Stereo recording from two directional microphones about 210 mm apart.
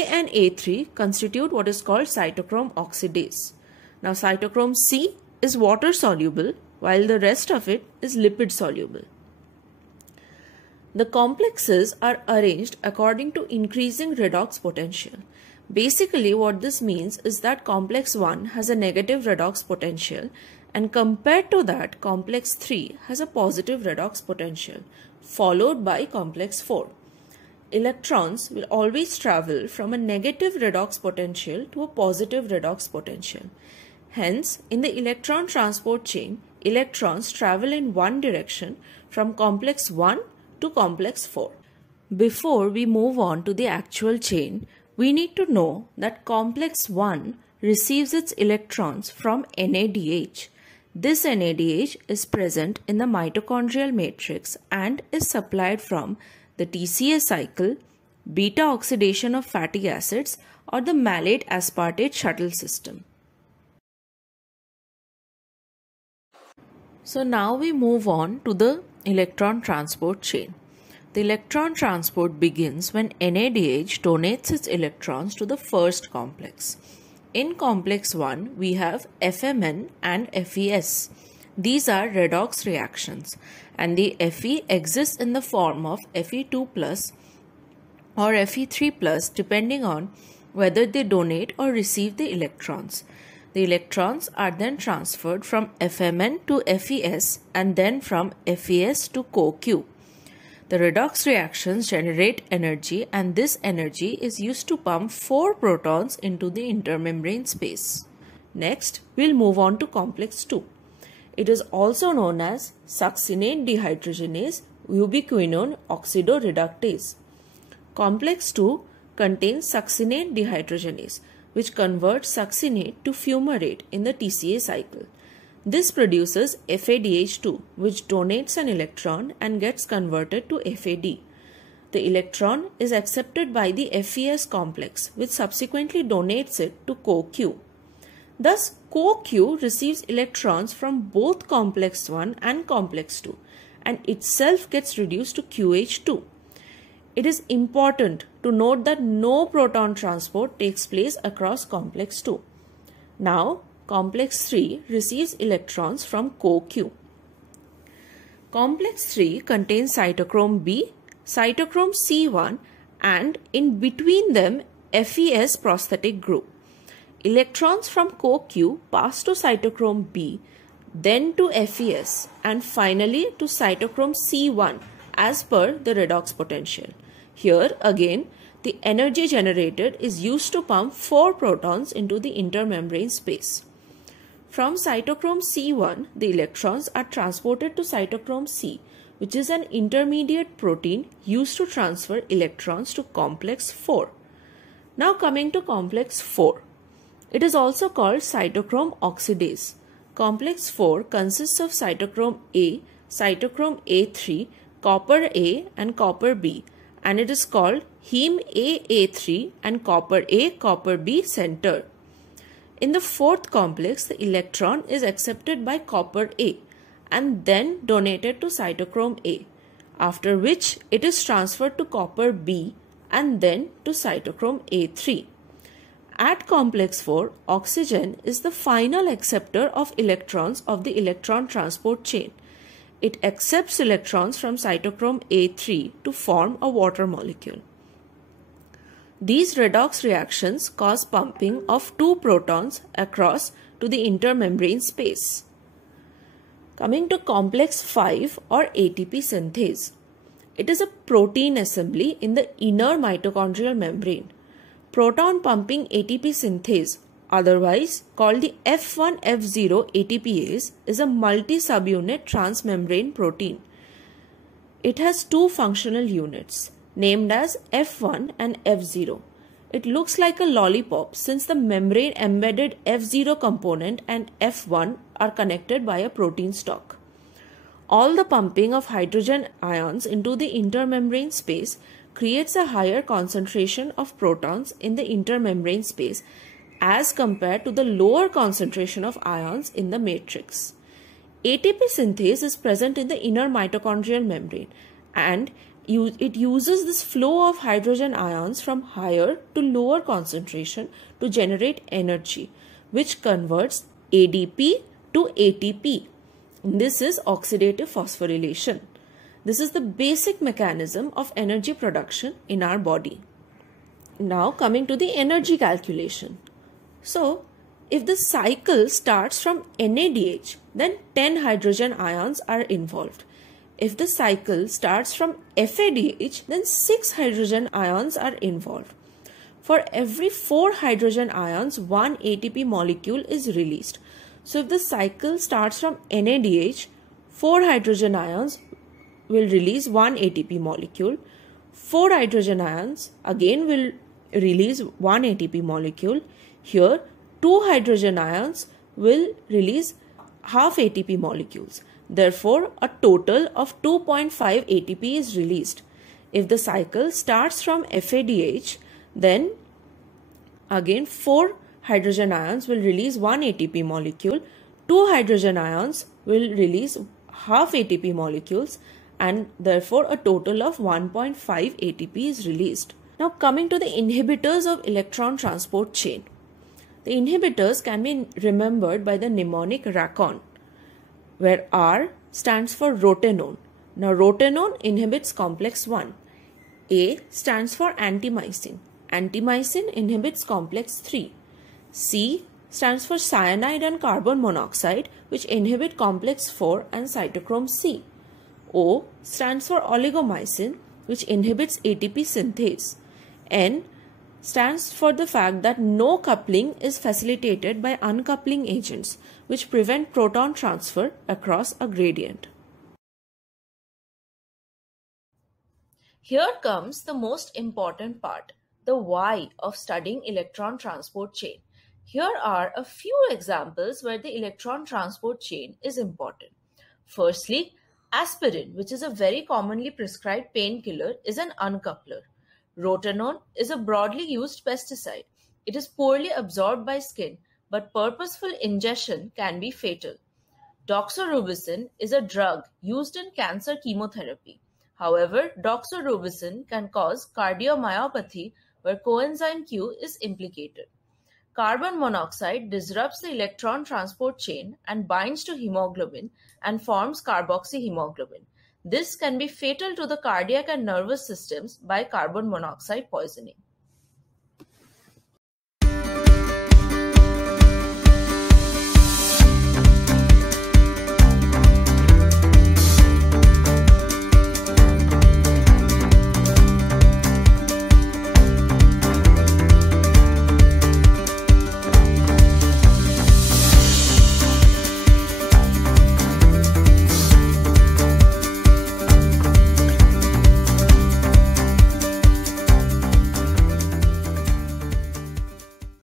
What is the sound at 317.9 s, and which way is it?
A woman's voice, 30° right (ahead or behind).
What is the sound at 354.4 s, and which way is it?
A woman's voice, 30° right (ahead or behind).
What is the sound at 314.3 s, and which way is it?
Speech, 30° right (ahead or behind).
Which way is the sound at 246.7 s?
30° right (ahead or behind).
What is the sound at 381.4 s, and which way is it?
A woman's voice, 30° right (ahead or behind).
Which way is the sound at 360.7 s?
35° right (ahead or behind).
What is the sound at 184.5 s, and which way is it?
A woman's voice, 35° right (ahead or behind).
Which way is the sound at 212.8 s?
35° right (ahead or behind).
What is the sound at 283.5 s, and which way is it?
A woman's voice, 30° right (ahead or behind).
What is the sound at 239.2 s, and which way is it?
Speech, 35° right (ahead or behind).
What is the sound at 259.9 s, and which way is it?
A woman's voice, 35° right (ahead or behind).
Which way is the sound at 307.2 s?
30° right (ahead or behind).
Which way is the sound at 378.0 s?
30° right (ahead or behind).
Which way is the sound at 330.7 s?
35° right (ahead or behind).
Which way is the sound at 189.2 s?
30° right (ahead or behind).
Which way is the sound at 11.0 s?
30° right (ahead or behind).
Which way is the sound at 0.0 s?
40° right (ahead or behind).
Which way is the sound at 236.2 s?
35° right (ahead or behind).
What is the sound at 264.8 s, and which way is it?
A woman's voice, 35° right (ahead or behind).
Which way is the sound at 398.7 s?
30° right (ahead or behind).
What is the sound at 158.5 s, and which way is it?
A woman's voice, 50° right (ahead or behind).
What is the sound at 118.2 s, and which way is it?
Speech, 35° right (ahead or behind).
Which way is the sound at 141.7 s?
35° right (ahead or behind).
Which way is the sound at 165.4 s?
40° right (ahead or behind).